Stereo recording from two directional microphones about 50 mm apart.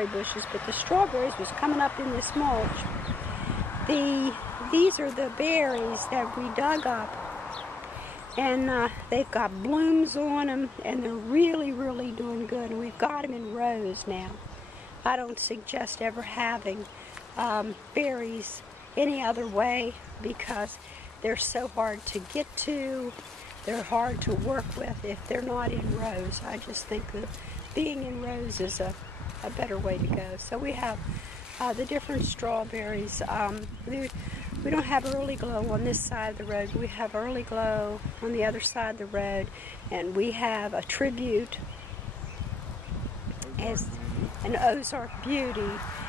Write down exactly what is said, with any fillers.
bushes, but the strawberries was coming up in this mulch. The these are the berries that we dug up, and uh, they've got blooms on them, and they're really, really doing good. And we've got them in rows now. I don't suggest ever having um, berries any other way because they're so hard to get to. They're hard to work with if they're not in rows. I just think that being in rows is a, a better way to go. So we have uh, the different strawberries. Um, we, we don't have early glow on this side of the road. We have early glow on the other side of the road. And we have a Tribute as an Ozark Beauty.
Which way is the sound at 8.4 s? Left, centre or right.
Right.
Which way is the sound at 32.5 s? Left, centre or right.
Right.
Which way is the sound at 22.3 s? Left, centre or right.
Right.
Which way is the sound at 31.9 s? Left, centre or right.
Right.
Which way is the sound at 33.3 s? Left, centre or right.
Right.